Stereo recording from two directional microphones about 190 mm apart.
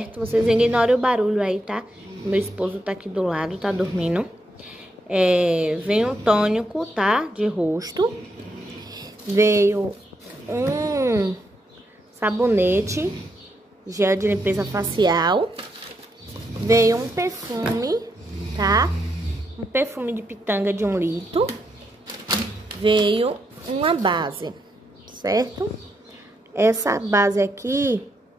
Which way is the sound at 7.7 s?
20° right (ahead or behind).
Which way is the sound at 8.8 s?
20° right (ahead or behind).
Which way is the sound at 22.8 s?
25° right (ahead or behind).